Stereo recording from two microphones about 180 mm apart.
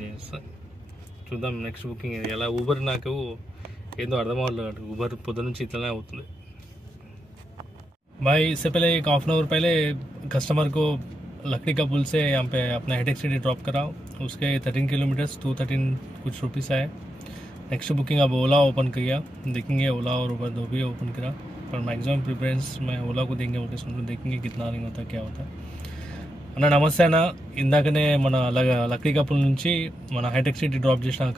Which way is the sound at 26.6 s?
5° left (ahead or behind).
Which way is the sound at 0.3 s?
Centre (ahead or behind).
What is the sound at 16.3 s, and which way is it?
Speech, 5° left (ahead or behind).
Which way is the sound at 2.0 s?
Centre (ahead or behind).